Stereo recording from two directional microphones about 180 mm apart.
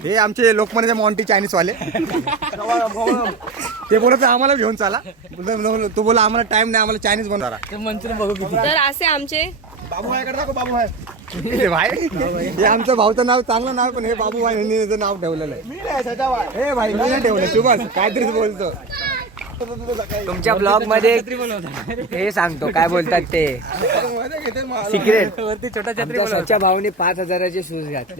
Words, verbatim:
हे आमचे लोकमान्य मॉन्टी चायनीजवाले ते बोलत आम्हाला घेऊन चला. तो बोला आम्हाला टाइम नाही, आम्हाला चायनीज बनवा. तर असे आमचे बाबू भाई कडे बाबू भाई भाई हे आमचं भाऊचं नाव चांगलं नाव, पण हे बाबू भाई यांनी नाव ठेवलेलं आहे. हे भाई मी नाही ठेवलं, तू बस काहीतरीच बोलतो. तुमच्या ब्लॉग मध्ये हे सांगतो काय बोलतात ते सिक्रेट. छोट्या भाऊने पाच हजाराचे शूज घातले.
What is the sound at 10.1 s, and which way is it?
Speech, 55° right (ahead or behind).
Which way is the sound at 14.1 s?
45° right (ahead or behind).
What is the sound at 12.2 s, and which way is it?
Speech, 55° right (ahead or behind).